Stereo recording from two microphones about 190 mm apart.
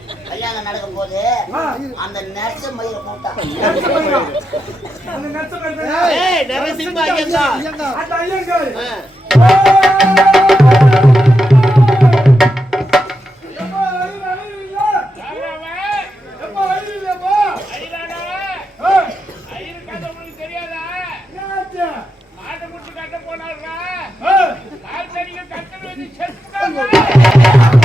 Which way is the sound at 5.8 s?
5° right (ahead or behind).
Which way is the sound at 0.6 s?
20° left (ahead or behind).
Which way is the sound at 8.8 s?
Centre (ahead or behind).